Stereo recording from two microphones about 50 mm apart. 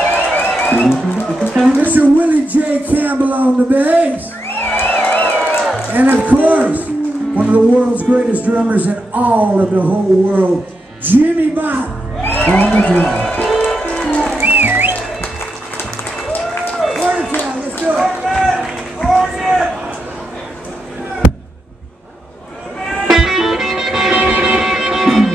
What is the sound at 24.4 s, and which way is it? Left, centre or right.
Music, centre.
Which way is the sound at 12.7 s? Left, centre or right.
Left.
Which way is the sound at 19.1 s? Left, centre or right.
Centre.